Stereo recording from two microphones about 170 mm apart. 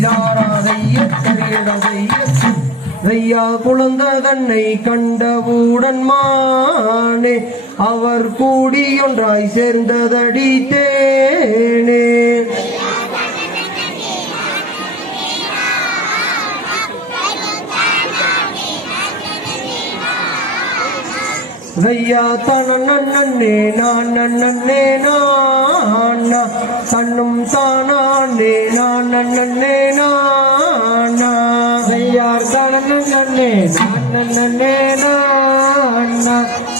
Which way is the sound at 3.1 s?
35° left (ahead or behind).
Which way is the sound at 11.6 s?
65° left (ahead or behind).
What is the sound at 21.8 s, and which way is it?
Music, 35° left (ahead or behind).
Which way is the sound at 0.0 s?
35° left (ahead or behind).